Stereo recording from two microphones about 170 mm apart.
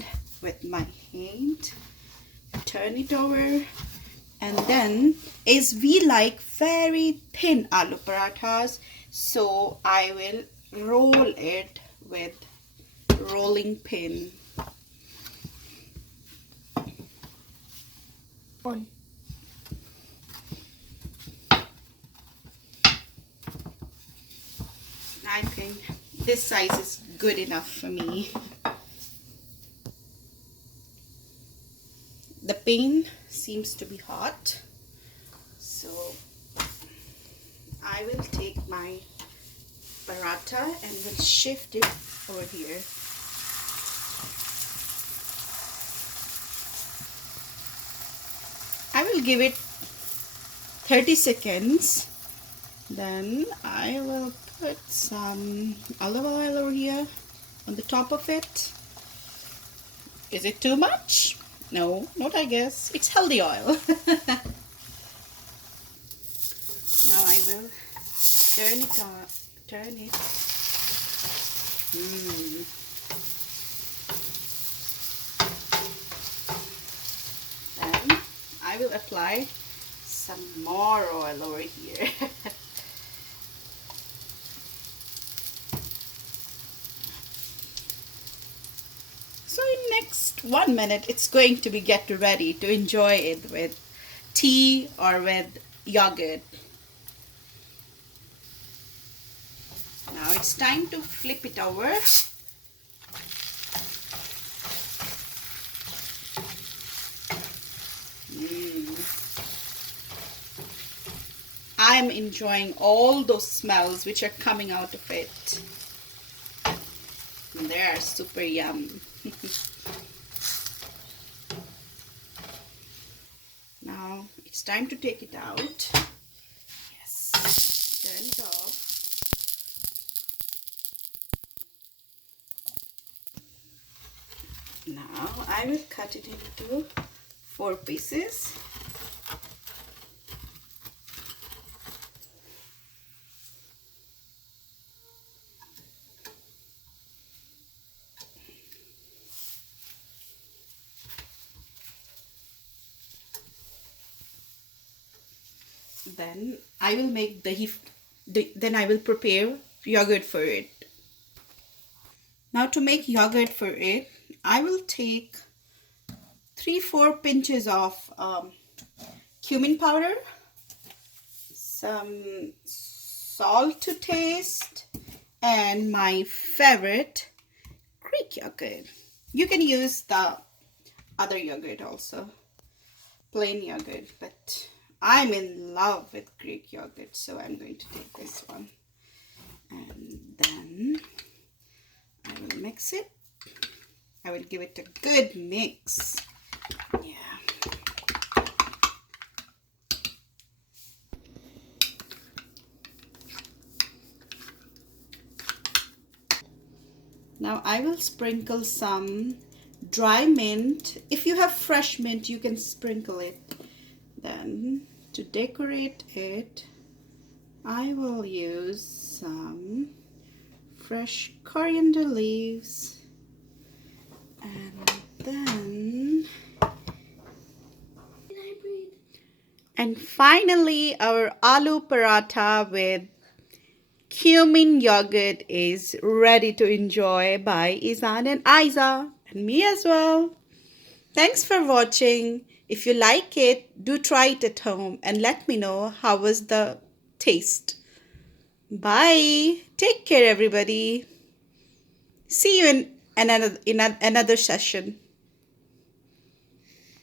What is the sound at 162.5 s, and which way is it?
Speech, 75° left (ahead or behind).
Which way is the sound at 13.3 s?
60° left (ahead or behind).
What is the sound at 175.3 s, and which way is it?
A woman's voice, 65° left (ahead or behind).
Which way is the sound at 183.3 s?
65° left (ahead or behind).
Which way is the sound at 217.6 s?
30° right (ahead or behind).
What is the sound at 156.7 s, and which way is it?
A woman's voice, 60° left (ahead or behind).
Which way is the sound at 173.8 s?
65° left (ahead or behind).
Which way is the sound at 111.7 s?
65° left (ahead or behind).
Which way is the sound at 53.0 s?
45° left (ahead or behind).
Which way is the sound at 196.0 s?
15° left (ahead or behind).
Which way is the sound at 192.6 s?
65° left (ahead or behind).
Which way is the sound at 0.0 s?
70° left (ahead or behind).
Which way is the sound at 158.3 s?
70° left (ahead or behind).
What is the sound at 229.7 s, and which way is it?
A woman's voice, 10° left (ahead or behind).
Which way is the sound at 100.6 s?
65° left (ahead or behind).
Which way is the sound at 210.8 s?
30° right (ahead or behind).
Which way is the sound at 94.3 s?
60° left (ahead or behind).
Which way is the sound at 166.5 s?
70° left (ahead or behind).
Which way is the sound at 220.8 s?
25° right (ahead or behind).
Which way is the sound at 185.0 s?
65° left (ahead or behind).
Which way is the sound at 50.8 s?
45° left (ahead or behind).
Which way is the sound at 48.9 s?
55° left (ahead or behind).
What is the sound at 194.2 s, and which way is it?
Speech, 70° left (ahead or behind).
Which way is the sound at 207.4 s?
30° right (ahead or behind).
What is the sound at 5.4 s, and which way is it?
A child's voice, 55° left (ahead or behind).